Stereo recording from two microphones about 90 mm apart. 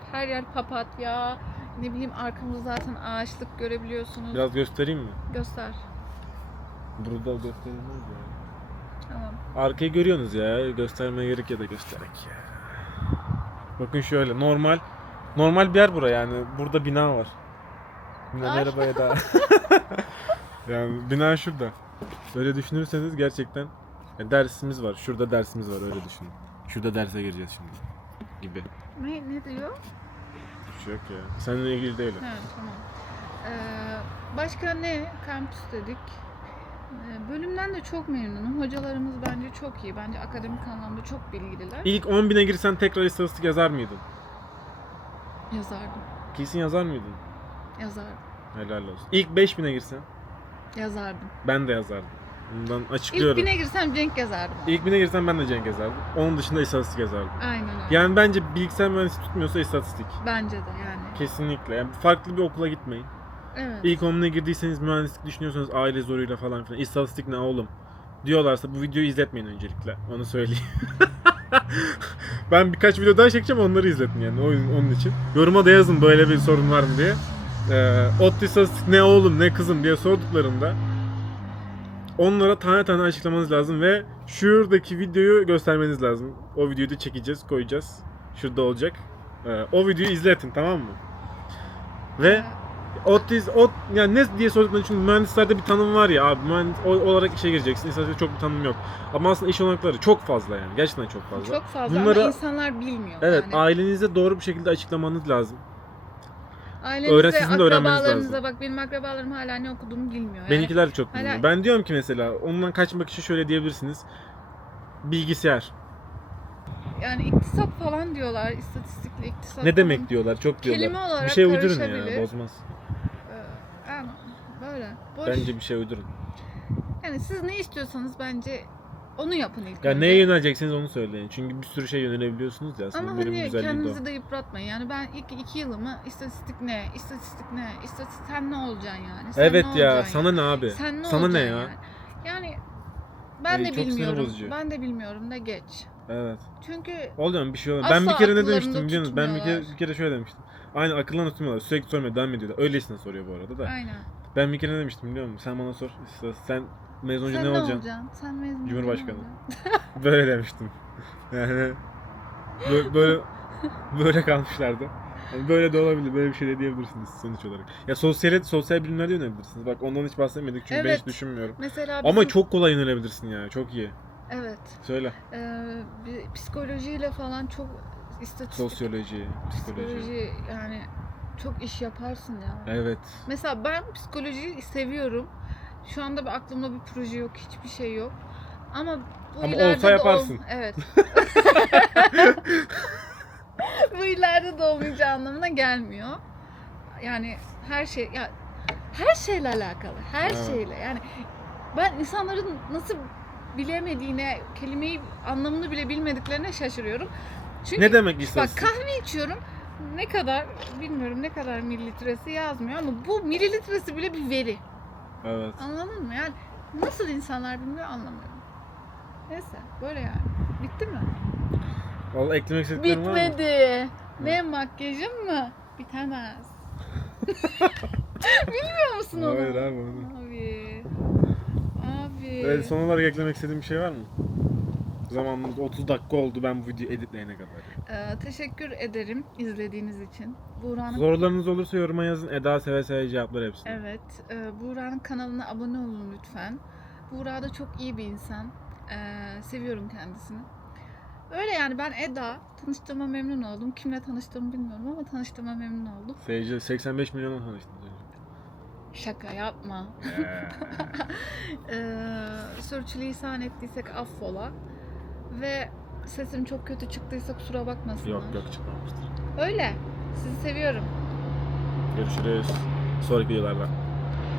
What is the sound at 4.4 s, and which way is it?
Speech, 10° right (ahead or behind).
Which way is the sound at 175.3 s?
10° left (ahead or behind).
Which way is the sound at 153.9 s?
10° right (ahead or behind).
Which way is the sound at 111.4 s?
10° right (ahead or behind).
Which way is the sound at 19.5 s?
25° left (ahead or behind).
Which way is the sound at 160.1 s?
10° right (ahead or behind).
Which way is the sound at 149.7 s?
10° right (ahead or behind).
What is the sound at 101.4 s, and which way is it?
Speech, 5° left (ahead or behind).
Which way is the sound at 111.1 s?
5° left (ahead or behind).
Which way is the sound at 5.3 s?
10° left (ahead or behind).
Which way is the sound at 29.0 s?
10° left (ahead or behind).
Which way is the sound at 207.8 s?
10° right (ahead or behind).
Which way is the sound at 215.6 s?
5° left (ahead or behind).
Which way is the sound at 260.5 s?
Centre (ahead or behind).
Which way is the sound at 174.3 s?
10° left (ahead or behind).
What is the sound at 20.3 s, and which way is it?
Speech, 10° right (ahead or behind).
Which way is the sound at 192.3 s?
10° right (ahead or behind).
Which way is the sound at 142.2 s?
10° left (ahead or behind).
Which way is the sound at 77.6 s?
10° right (ahead or behind).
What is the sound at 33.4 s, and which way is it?
A woman's voice, 5° left (ahead or behind).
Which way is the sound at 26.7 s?
20° right (ahead or behind).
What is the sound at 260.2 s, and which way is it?
Speech, 10° right (ahead or behind).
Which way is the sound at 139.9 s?
5° right (ahead or behind).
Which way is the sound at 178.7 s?
10° right (ahead or behind).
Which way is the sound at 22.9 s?
15° right (ahead or behind).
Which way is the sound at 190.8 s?
10° right (ahead or behind).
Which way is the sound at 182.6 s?
10° right (ahead or behind).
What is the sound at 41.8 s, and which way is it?
Speech, 10° right (ahead or behind).